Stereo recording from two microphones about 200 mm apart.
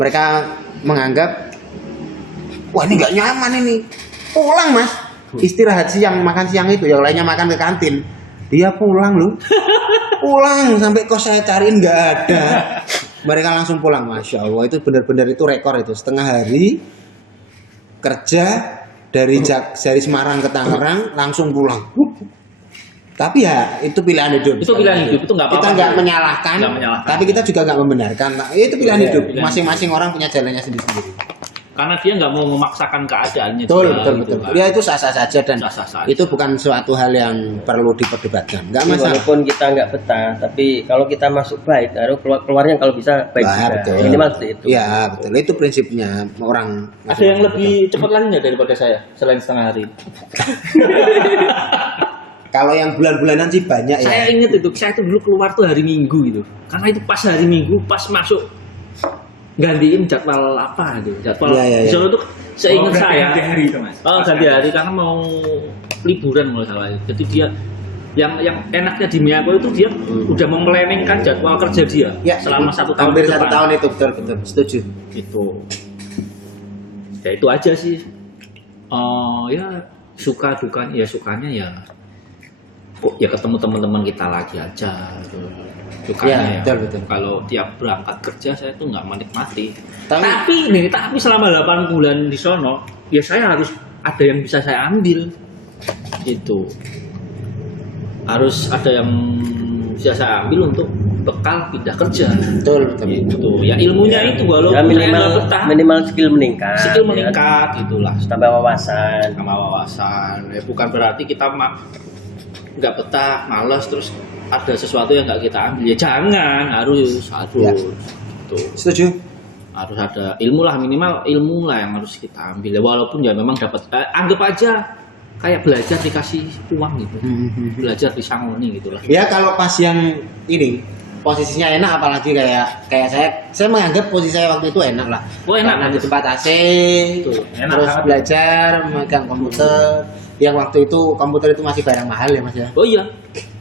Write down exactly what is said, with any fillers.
Mereka menganggap, wah ini nggak nyaman ini, pulang mas, istirahat siang, makan siang itu, yang lainnya makan ke kantin, dia pulang loh, pulang sampai kos saya cariin nggak ada, mereka langsung pulang. Masya Allah, itu benar-benar itu rekor itu, setengah hari kerja dari Jak, dari Semarang ke Tangerang langsung pulang. Tapi ya itu pilihan hidup. Itu pilihan hidup, itu nggak apa-apa. Kita nggak menyalahkan, menyalahkan, tapi kita juga nggak membenarkan. Nah, itu pilihan ya, hidup. Pilihan masing-masing hidup. Orang punya jalannya sendiri-sendiri. Karena dia nggak mau memaksakan keadaannya. Betul, juga, betul, gitu, betul. Kan. Ya itu sah-sah saja dan sah-sah saja. Itu bukan suatu hal yang perlu diperdebatkan. Nggak masalah. Walaupun kita nggak betah, tapi kalau kita masuk baik, harus keluar keluarnya kalau bisa baik bah, juga. Betul. Minimal itu. Ya betul. Itu prinsipnya orang. Ada yang lebih cepat lagi nggak daripada saya selain setengah hari? Kalau yang bulan-bulanan sih banyak ya. Saya ingat itu, saya itu dulu keluar tuh hari Minggu gitu. Karena itu pas hari Minggu, pas masuk gantiin jadwal apa gitu. Jadwal ya, ya, ya. Di sana tuh seingat oh, saya. Ganti hari itu mas. Oh ganti hari karena mau liburan kalau salah. Jadi dia yang yang enaknya di Miyako itu dia hmm. udah memplanningkan jadwal kerja dia ya, selama satu tahun. Hampir satu tahun itu betul betul setuju. Itu. Ya itu aja sih. Oh uh, ya suka dukanya ya sukanya ya. Kok ya ketemu teman-teman kita lagi aja gitu. Sukanya ya, betul, betul. Kalau tiap berangkat kerja saya tuh nggak menikmati. Tapi, tapi nih, tapi selama delapan bulan di sono, ya saya harus ada yang bisa saya ambil. Gitu. Harus ada yang bisa saya ambil untuk bekal pindah kerja. Betul, betul. Gitu. Ya ilmunya ya, itu walaupun ya, minimal betah, minimal skill meningkat. Skill meningkat ya, gitulah. Tambah wawasan, tambah wawasan. Ya, bukan berarti kita mak nggak betah, malas terus ada sesuatu yang nggak kita ambil ya jangan, harus harus ya. Tuh. Setuju. Harus ada ilmu lah, minimal ilmu lah yang harus kita ambil ya, walaupun ya memang dapat eh, anggap aja kayak belajar dikasih uang gitu, belajar disangoni gitu lah ya. Kalau pas yang ini posisinya enak, apalagi kayak kayak saya saya menganggap posisi saya waktu itu enak lah. Oh enak, karena di tempat A C tuh, enak, terus kan? Belajar megang komputer. Yang waktu itu komputer itu masih barang mahal ya mas ya? Oh iya.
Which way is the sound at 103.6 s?
55° left (ahead or behind).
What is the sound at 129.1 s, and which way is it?
A man's voice, 40° right (ahead or behind).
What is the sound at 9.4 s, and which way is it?
Laughter, 55° left (ahead or behind).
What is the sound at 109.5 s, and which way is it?
A man's voice, 50° left (ahead or behind).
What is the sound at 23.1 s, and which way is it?
Speech, 30° right (ahead or behind).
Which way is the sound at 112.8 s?
50° left (ahead or behind).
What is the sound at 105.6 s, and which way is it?
A man's voice, 5° left (ahead or behind).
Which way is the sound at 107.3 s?
50° left (ahead or behind).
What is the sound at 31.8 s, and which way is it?
Speech, 55° left (ahead or behind).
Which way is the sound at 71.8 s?
50° left (ahead or behind).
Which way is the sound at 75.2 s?
60° left (ahead or behind).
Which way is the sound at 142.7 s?
55° left (ahead or behind).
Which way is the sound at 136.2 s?
30° right (ahead or behind).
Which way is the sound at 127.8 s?
50° left (ahead or behind).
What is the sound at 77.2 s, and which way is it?
A man's voice, 55° left (ahead or behind).